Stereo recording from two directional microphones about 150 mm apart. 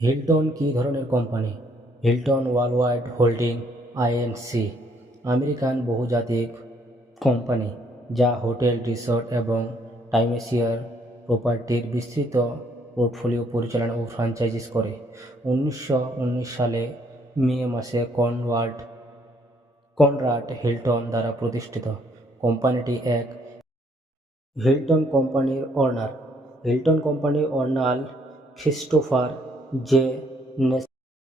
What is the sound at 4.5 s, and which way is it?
Speech, 20° right (ahead or behind).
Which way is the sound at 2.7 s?
20° right (ahead or behind).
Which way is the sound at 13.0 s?
Centre (ahead or behind).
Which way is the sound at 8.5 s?
20° right (ahead or behind).